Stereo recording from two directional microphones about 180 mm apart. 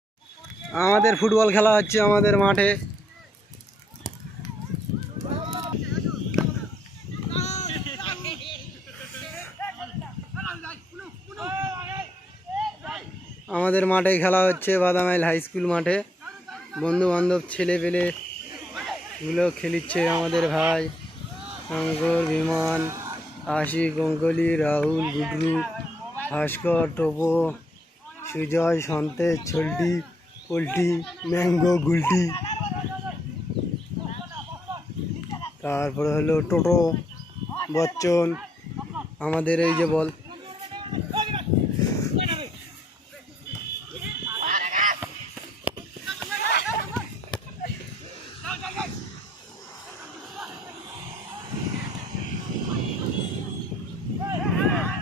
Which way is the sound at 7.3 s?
40° left (ahead or behind).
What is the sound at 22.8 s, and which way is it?
Speech, 15° right (ahead or behind).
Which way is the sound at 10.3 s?
5° left (ahead or behind).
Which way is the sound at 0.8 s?
15° left (ahead or behind).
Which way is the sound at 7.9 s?
20° left (ahead or behind).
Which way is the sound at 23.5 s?
5° left (ahead or behind).